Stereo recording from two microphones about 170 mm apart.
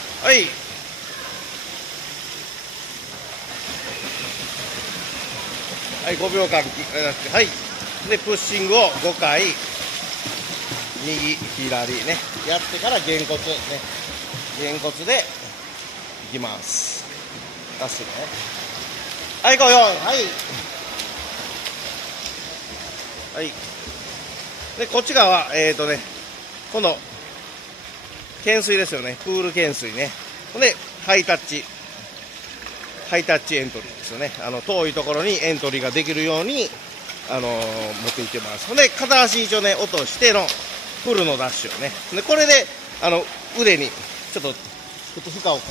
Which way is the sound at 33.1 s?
Centre (ahead or behind).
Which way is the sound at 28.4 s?
10° left (ahead or behind).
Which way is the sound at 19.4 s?
10° left (ahead or behind).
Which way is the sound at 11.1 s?
10° left (ahead or behind).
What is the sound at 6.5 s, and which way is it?
Speech, 10° left (ahead or behind).